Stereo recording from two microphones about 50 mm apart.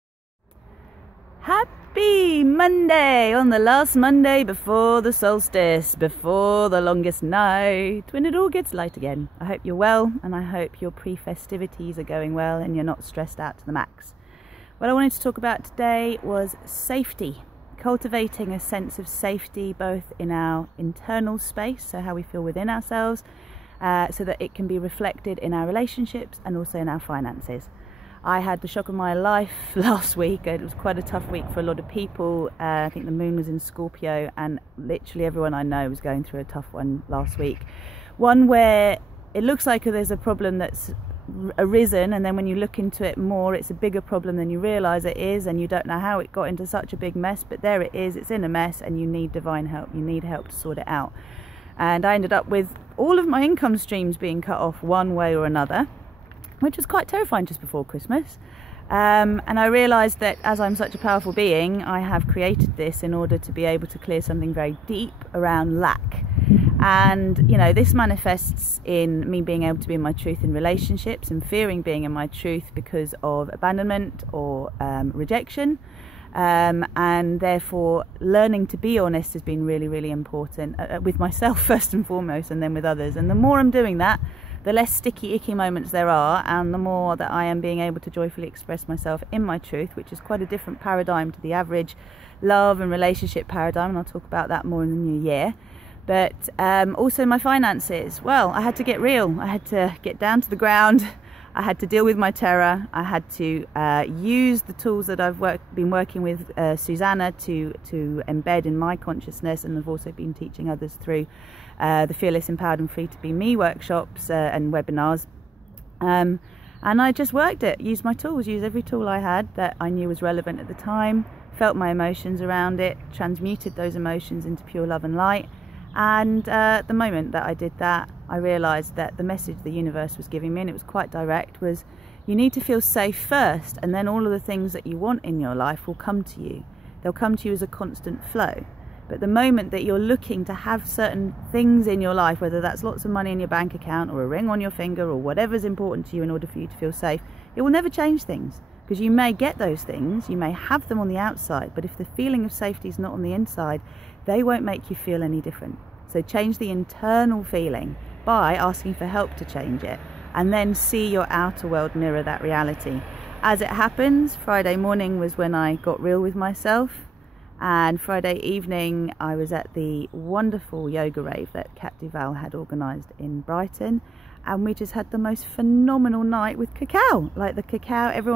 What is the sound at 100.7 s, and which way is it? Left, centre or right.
Speech, centre.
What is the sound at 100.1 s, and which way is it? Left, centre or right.
Speech, centre.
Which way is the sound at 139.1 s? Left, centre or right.
Centre.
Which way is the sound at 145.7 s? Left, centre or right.
Centre.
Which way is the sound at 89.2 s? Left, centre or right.
Centre.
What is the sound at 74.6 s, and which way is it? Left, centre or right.
Speech, centre.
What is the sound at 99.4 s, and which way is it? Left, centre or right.
Speech, centre.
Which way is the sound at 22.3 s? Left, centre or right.
Centre.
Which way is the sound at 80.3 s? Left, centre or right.
Centre.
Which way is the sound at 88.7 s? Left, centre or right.
Centre.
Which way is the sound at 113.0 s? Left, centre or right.
Centre.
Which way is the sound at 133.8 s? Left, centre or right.
Centre.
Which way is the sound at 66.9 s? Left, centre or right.
Centre.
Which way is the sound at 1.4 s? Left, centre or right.
Centre.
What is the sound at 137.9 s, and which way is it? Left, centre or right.
Speech, centre.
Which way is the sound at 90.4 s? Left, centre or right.
Centre.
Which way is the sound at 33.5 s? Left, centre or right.
Centre.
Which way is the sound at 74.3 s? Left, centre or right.
Centre.